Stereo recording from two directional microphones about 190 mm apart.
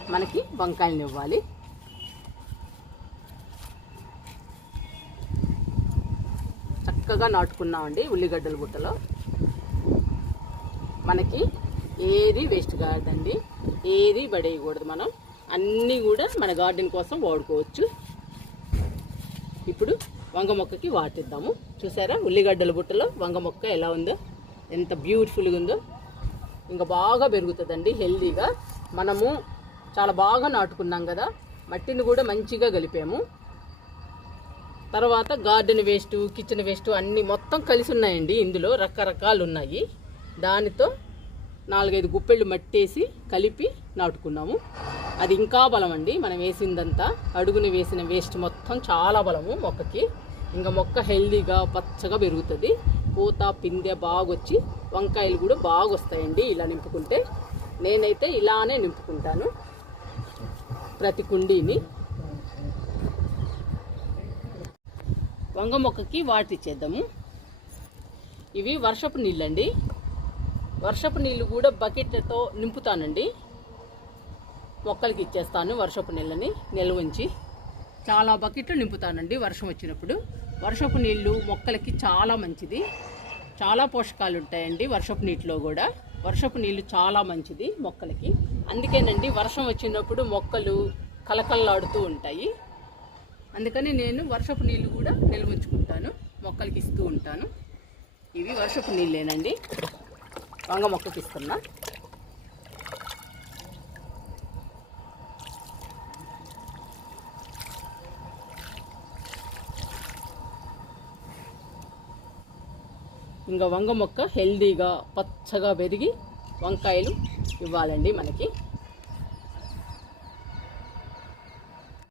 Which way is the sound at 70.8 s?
25° left (ahead or behind).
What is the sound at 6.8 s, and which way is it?
Speech, 15° left (ahead or behind).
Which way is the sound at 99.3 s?
30° left (ahead or behind).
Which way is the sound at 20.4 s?
35° left (ahead or behind).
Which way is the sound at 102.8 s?
5° right (ahead or behind).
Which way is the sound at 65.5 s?
35° left (ahead or behind).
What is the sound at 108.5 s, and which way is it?
Trickle, 5° right (ahead or behind).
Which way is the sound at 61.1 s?
25° left (ahead or behind).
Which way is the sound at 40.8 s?
20° left (ahead or behind).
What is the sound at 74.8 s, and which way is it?
Speech, 25° left (ahead or behind).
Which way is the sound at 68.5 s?
30° left (ahead or behind).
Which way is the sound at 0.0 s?
15° left (ahead or behind).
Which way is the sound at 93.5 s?
45° left (ahead or behind).